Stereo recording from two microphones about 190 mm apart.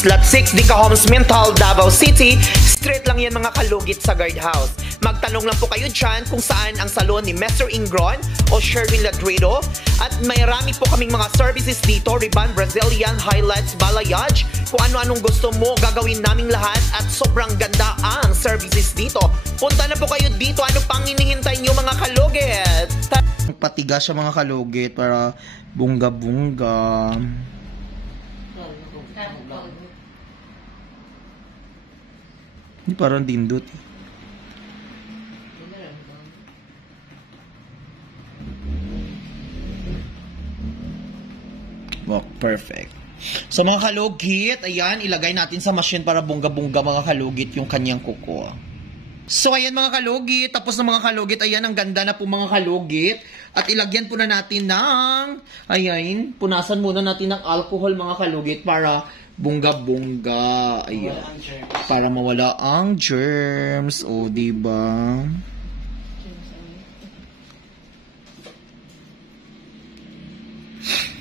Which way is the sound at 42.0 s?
60° right (ahead or behind).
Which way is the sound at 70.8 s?
55° right (ahead or behind).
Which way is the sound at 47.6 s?
40° right (ahead or behind).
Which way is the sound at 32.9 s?
65° right (ahead or behind).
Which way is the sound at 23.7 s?
65° right (ahead or behind).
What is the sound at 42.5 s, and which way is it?
Speech, 45° right (ahead or behind).